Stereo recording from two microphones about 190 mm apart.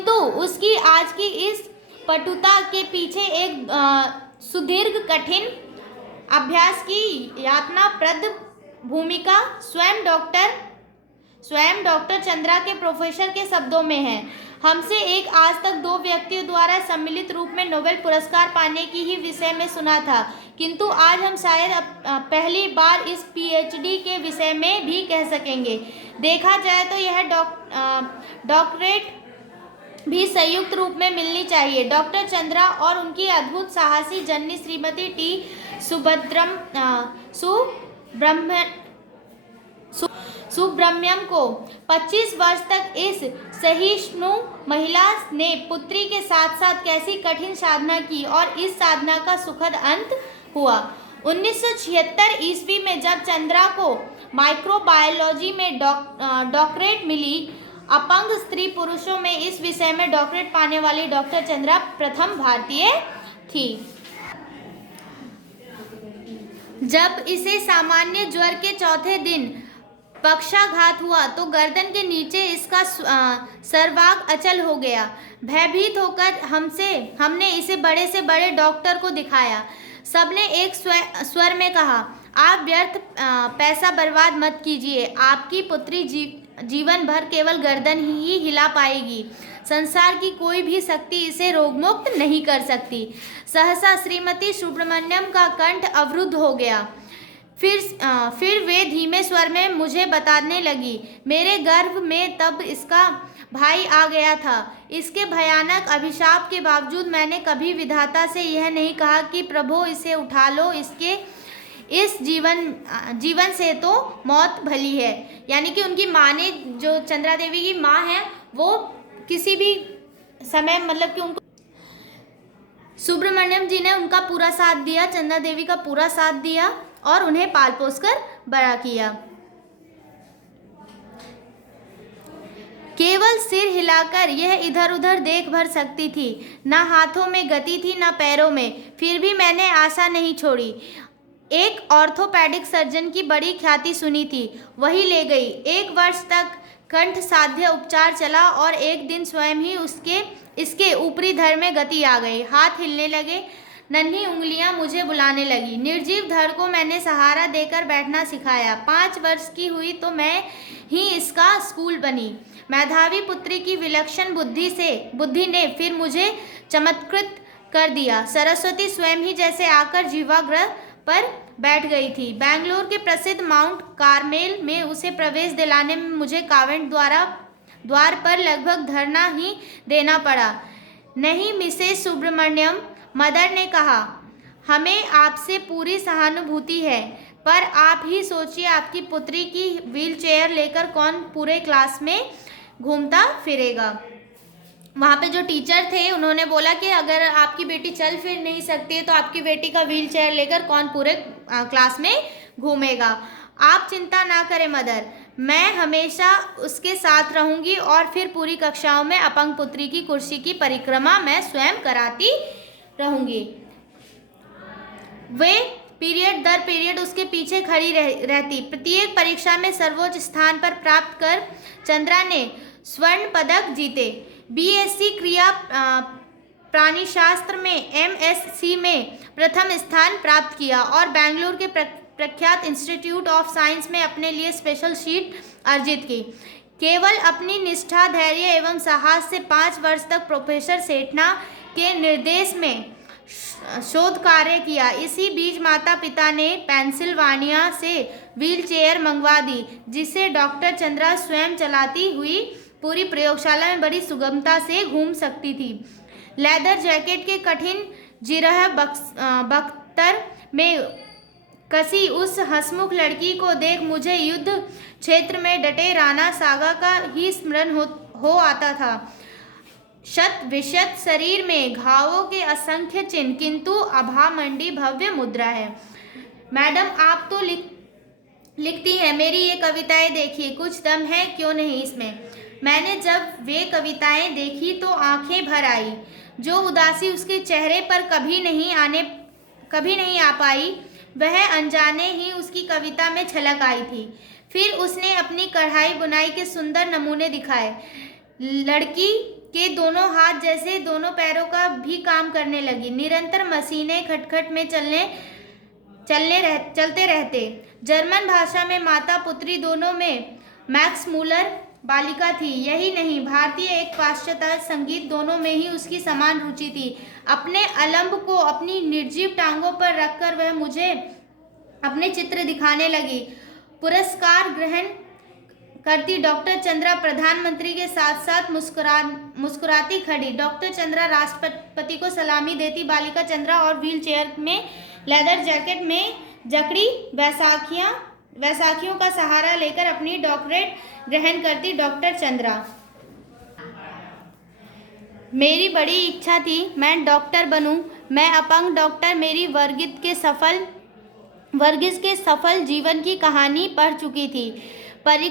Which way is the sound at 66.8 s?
55° right (ahead or behind).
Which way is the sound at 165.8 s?
55° right (ahead or behind).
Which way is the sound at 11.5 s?
35° right (ahead or behind).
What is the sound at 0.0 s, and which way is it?
A woman's voice, 25° right (ahead or behind).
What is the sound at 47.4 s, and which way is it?
A woman's voice, 30° right (ahead or behind).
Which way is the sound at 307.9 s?
50° right (ahead or behind).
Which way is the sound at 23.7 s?
30° right (ahead or behind).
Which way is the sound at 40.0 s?
30° right (ahead or behind).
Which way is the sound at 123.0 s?
60° right (ahead or behind).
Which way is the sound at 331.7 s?
50° right (ahead or behind).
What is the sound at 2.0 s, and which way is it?
Child singing, 30° right (ahead or behind).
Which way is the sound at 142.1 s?
60° right (ahead or behind).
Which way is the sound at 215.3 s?
65° right (ahead or behind).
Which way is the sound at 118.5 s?
55° right (ahead or behind).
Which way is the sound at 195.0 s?
65° right (ahead or behind).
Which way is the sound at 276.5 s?
50° right (ahead or behind).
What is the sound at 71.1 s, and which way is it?
A woman's voice, 50° right (ahead or behind).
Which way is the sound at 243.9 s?
60° right (ahead or behind).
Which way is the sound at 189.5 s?
60° right (ahead or behind).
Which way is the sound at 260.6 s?
55° right (ahead or behind).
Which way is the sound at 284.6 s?
60° right (ahead or behind).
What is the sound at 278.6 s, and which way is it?
A woman's voice, 60° right (ahead or behind).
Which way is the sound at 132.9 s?
60° right (ahead or behind).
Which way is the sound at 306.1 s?
50° right (ahead or behind).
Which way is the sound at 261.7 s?
60° right (ahead or behind).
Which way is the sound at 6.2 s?
35° right (ahead or behind).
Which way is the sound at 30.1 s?
30° right (ahead or behind).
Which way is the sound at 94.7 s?
60° right (ahead or behind).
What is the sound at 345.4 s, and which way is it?
A woman's voice, 40° right (ahead or behind).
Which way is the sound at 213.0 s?
40° right (ahead or behind).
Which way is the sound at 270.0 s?
50° right (ahead or behind).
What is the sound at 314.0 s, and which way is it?
A woman's voice, 50° right (ahead or behind).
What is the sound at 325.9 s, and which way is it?
A woman's voice, 50° right (ahead or behind).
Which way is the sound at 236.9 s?
60° right (ahead or behind).